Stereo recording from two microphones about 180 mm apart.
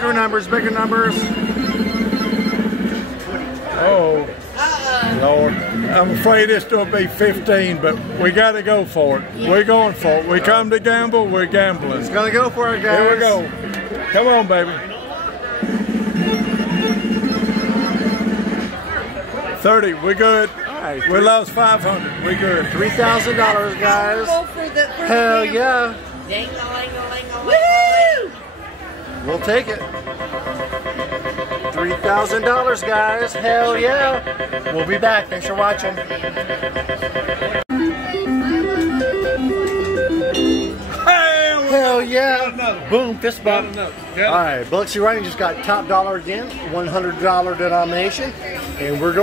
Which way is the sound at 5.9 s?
60° left (ahead or behind).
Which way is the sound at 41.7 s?
10° left (ahead or behind).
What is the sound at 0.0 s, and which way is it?
A man's voice, 5° right (ahead or behind).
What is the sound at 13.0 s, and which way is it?
A man's voice, 55° left (ahead or behind).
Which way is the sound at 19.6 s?
75° left (ahead or behind).